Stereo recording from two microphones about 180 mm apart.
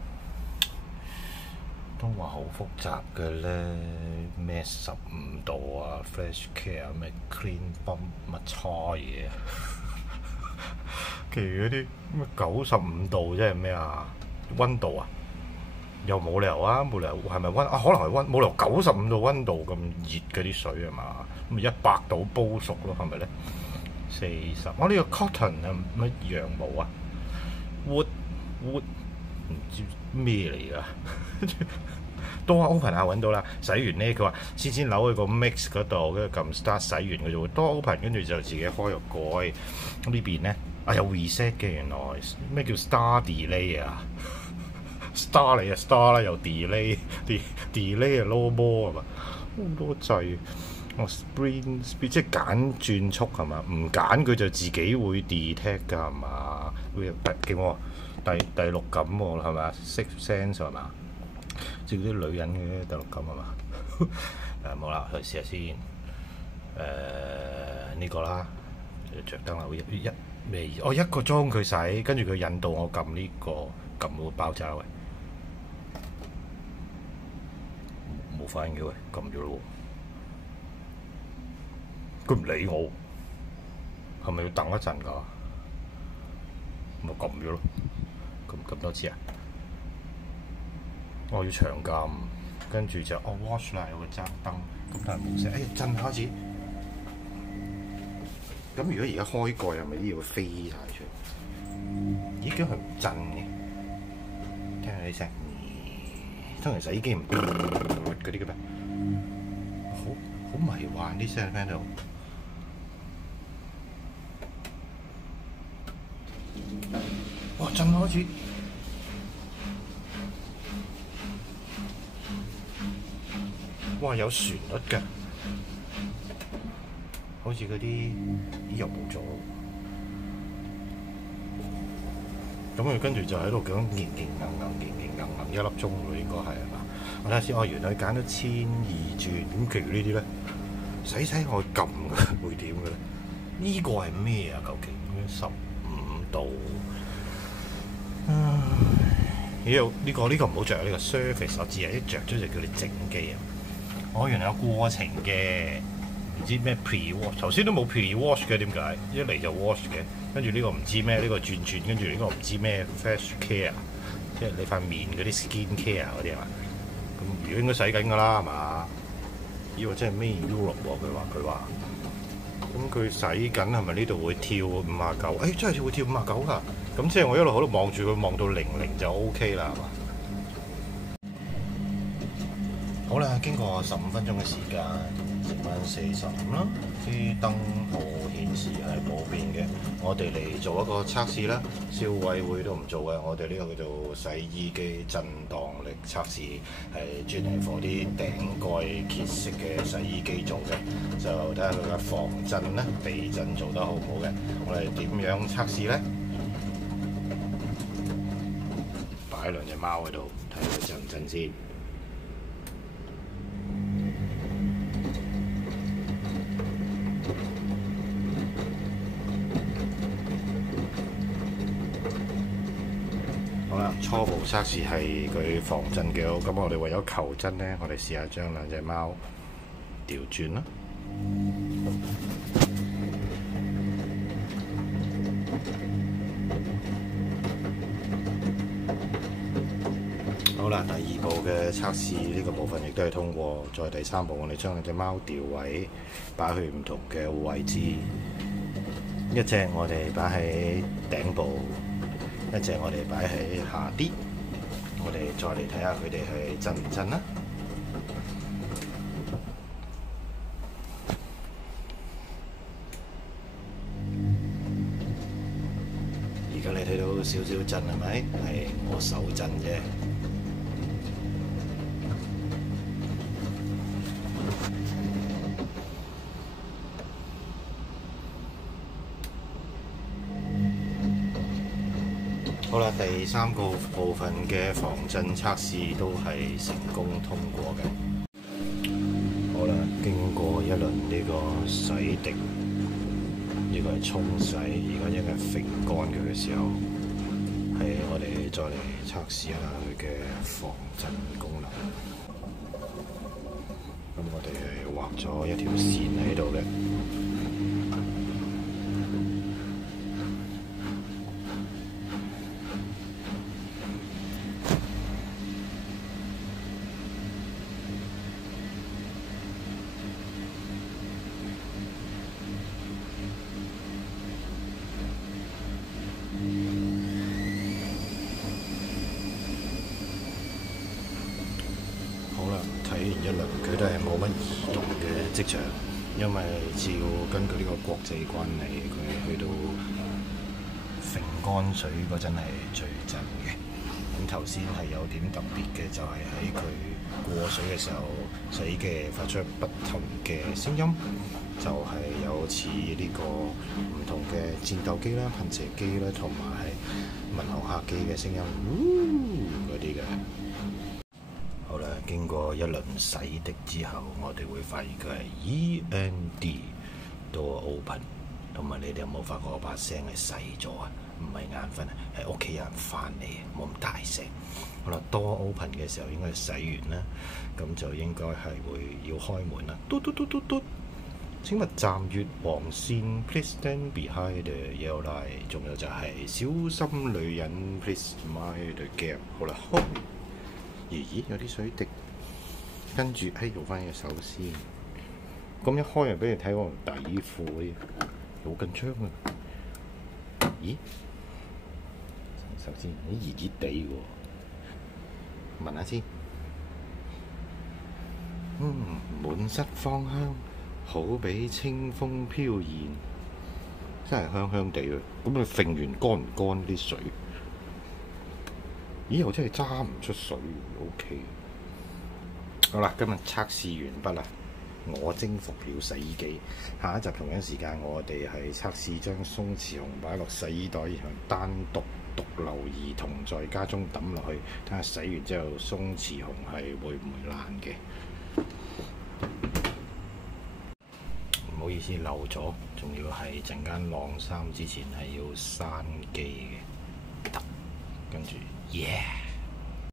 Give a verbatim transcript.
都話好複雜嘅咧，咩十五度啊 ，Fresh Care 咩 Clean Bump 乜叉嘢啊，其餘嗰啲咩九十五度即係咩啊？溫度啊，又冇理由啊，冇理由係咪溫啊？可能係溫，冇理由九十五度溫度咁熱嗰啲水係嘛？咁咪一百度煲熟咯，係咪咧？四十，我呢個 cotton 係乜羊毛啊 ？wood wood 唔知咩嚟㗎？都話 open 下揾到啦，洗完咧佢話先先扭去個 mix 嗰度，跟住撳 start 洗完佢就會多 open，跟住就自己開個蓋。咁呢邊咧啊有 reset 嘅，原來咩叫 star delay 啊？star 嚟啊 star 啦，又 delay delay 啊 low 波啊嘛，好多掣。哦 sprint speed 即係揀轉速係嘛？唔揀佢就自己會 detect 㗎係嘛？會勁喎，第第六感喎係咪 sixth sense 係嘛？即係啲女人嘅第六感係嘛？誒冇啦，去試下先。誒、呃、呢、這個啦，着燈啦，會一一咩？哦一個鐘佢洗，跟住佢引導我撳呢、這個，撳會爆炸喂！冇反應嘅喂，撳咗咯喎。佢唔理我，係咪要等一陣㗎？咪撳咗咯，撳撳多次啊！我要長撳，跟住就哦 watch 啦，有個盞燈，咁但係冇聲，哎震開始。咁如果而家開蓋係咪啲嘢會飛晒出嚟？咦，咁佢唔震嘅，聽下啲聲。通常洗衣機唔嗰啲嘅咩？好好迷幻啲聲喺度。哇！震開始。哇！有旋律嘅，好似嗰啲啲又冇咗。咁佢跟住就喺度講硬硬硬硬硬硬硬一粒鐘喎，應該係係嘛？我睇下先，我原來揀咗千二轉，咁其餘呢啲咧，使使我撳嘅會點嘅咧？呢、這個係咩啊？究竟十五度？唉，咦？呢、這個呢、這個唔好着啊！呢、這個 service 我知啊，一着咗就叫你整機啊！我、哦、原來有過程嘅，唔知咩 pre-wash， 頭先都冇 pre-wash 嘅，點解？一嚟就 wash 嘅，跟住呢個唔知咩，呢、這個轉轉，跟住呢個唔知咩 fresh care， 即係你塊面嗰啲 skin care 嗰啲係嘛？咁如果應該洗緊㗎啦，係嘛？呢個真係 made in Europe 喎，佢話佢話，咁佢洗緊係咪呢度會跳五十九？誒真係會跳五十九㗎，咁即係我一路喺度望住佢，望到零零就 OK 啦，係嘛？好啦，經過十五分鐘嘅時間，剩翻四十五啦。啲燈號顯示係冇變嘅。我哋嚟做一個測試啦。消委會都唔做嘅，我哋呢個叫做洗衣機震盪力測試，係專係放啲頂蓋揭式嘅洗衣機做嘅。就睇下佢嘅防震咧、避震做得好唔好嘅。我哋點樣測試咧？擺兩隻貓喺度，睇下佢震唔震先。初步測試係佢防震幾好，咁我哋為咗求真咧，我哋試下將兩隻貓 調轉啦。好啦，第二步嘅測試呢個部分亦都係通過。再第三步，我哋將隻貓調位擺去唔同嘅位置。一隻我哋擺喺頂部，一隻我哋擺喺下啲。我哋再嚟睇下佢哋係震唔震啦。而家你睇到少少震係咪？係我手震啫。好啦，第三個部分嘅防震測試都係成功通過嘅。好啦，經過一輪呢個洗滌，呢個係沖洗，而家應該揈乾佢嘅時候，係我哋再嚟測試下佢嘅防震功能。咁我哋係畫咗一條線喺度嘅。睇完一輪，佢都係冇乜移動嘅跡象，因為照根據呢個國際慣例，佢去到揈乾水嗰陣係最震嘅。咁頭先係有點特別嘅，就係喺佢過水嘅時候，洗衣機發出不同嘅聲音，就係、是、有似呢個唔同嘅戰鬥機啦、噴射機啦，同埋係民航客機嘅聲音，嗰啲嘅。好啦，經過一輪洗滌之後，我哋會發現佢係 E N D Door Open， 同埋你哋有冇發覺我把聲係細咗啊？唔係眼瞓啊，係屋企人翻嚟，冇咁大聲。好啦 ，Door Open 嘅時候應該係洗完啦，咁就應該係會要開門啦。嘟嘟嘟嘟嘟，請勿站越黃線 ，Please stand behind the yellow line。仲有就係小心女人 ，Please mind the gap。好啦，開。咦咦，有啲水滴，跟住喺用翻隻手先。咁一開又俾你睇我底褲，好緊張啊！咦，首先啲熱熱地喎，聞下先。嗯，滿室芳香，好比清風飄然，真係香香地啊！咁你揈完乾唔乾啲水？咦，我真係揸唔出水 ，OK。好啦，今日測試完畢啦，我征服了洗衣機。下一集同樣時間，我哋係測試將鬆弛熊擺落洗衣袋，然後單獨獨留兒童在家中抌落去，睇下洗完之後鬆弛熊係會唔會爛嘅。唔好意思漏咗，仲要係陣間晾衫之前係要閂機嘅。跟住，耶、yeah！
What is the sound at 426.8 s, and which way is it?
Speech, 15° left (ahead or behind).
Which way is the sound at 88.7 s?
20° left (ahead or behind).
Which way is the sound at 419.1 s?
10° left (ahead or behind).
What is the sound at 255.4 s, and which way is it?
Speech, 5° left (ahead or behind).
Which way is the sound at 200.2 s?
5° left (ahead or behind).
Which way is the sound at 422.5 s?
5° right (ahead or behind).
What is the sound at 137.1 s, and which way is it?
Speech, 5° left (ahead or behind).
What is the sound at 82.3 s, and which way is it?
Speech, 10° left (ahead or behind).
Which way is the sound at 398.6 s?
10° left (ahead or behind).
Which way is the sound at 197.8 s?
5° left (ahead or behind).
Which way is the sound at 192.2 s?
10° right (ahead or behind).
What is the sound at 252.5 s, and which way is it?
Speech, 5° left (ahead or behind).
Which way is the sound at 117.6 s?
5° left (ahead or behind).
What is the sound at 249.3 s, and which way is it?
Speech, 10° left (ahead or behind).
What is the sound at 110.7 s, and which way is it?
Speech, 5° left (ahead or behind).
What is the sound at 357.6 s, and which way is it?
Speech, centre (ahead or behind).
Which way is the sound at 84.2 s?
25° left (ahead or behind).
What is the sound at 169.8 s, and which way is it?
Speech, centre (ahead or behind).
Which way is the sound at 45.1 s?
10° left (ahead or behind).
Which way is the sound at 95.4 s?
10° left (ahead or behind).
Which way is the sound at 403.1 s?
15° left (ahead or behind).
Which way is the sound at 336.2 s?
Centre (ahead or behind).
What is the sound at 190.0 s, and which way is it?
Speech, 5° left (ahead or behind).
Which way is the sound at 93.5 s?
Centre (ahead or behind).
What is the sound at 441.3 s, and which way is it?
Speech, 10° left (ahead or behind).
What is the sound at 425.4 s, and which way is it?
Speech, 25° left (ahead or behind).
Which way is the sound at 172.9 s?
10° left (ahead or behind).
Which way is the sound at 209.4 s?
Centre (ahead or behind).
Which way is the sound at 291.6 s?
5° left (ahead or behind).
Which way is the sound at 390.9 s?
5° left (ahead or behind).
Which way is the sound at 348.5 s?
Centre (ahead or behind).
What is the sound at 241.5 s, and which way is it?
Speech, 5° left (ahead or behind).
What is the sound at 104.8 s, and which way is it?
Music, 10° left (ahead or behind).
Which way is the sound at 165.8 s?
5° left (ahead or behind).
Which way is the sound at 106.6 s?
10° left (ahead or behind).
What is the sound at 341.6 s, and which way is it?
Speech, 5° left (ahead or behind).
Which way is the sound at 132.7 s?
10° left (ahead or behind).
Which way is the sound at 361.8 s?
10° left (ahead or behind).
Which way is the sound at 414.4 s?
Centre (ahead or behind).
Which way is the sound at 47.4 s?
5° left (ahead or behind).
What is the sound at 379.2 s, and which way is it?
Speech, 5° left (ahead or behind).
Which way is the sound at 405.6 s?
5° right (ahead or behind).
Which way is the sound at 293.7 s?
5° left (ahead or behind).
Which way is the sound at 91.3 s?
20° left (ahead or behind).